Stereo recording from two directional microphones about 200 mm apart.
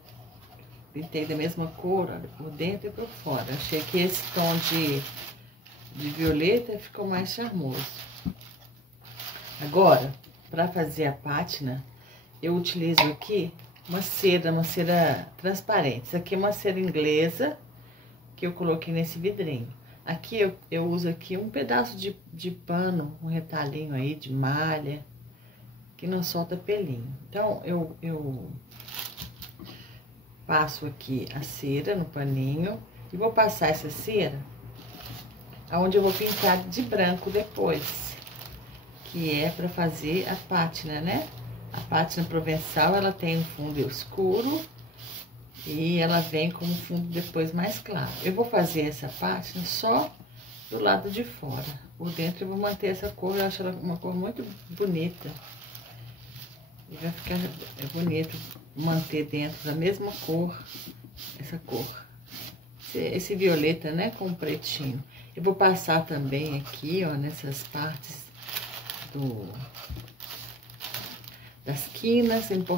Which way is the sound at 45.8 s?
45° right (ahead or behind).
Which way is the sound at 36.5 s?
45° right (ahead or behind).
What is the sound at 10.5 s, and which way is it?
Speech, 45° right (ahead or behind).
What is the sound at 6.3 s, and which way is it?
Speech, 45° right (ahead or behind).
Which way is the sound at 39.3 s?
45° right (ahead or behind).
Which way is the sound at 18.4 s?
45° right (ahead or behind).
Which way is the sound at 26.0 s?
45° right (ahead or behind).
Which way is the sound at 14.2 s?
40° right (ahead or behind).